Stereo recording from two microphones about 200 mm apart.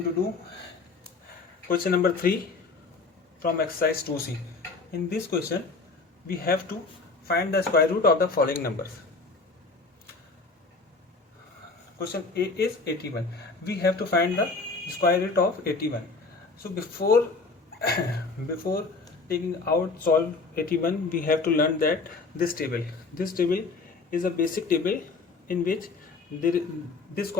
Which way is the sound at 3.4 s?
50° left (ahead or behind).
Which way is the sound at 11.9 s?
50° left (ahead or behind).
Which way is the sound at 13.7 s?
55° left (ahead or behind).